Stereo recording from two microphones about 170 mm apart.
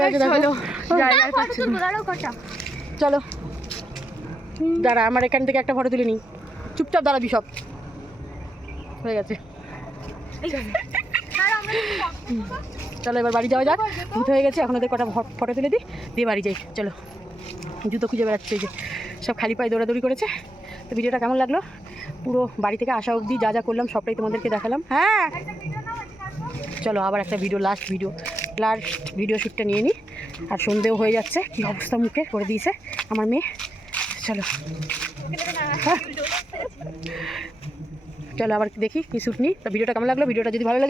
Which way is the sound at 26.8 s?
5° right (ahead or behind).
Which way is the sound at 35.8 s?
10° right (ahead or behind).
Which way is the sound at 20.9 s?
5° left (ahead or behind).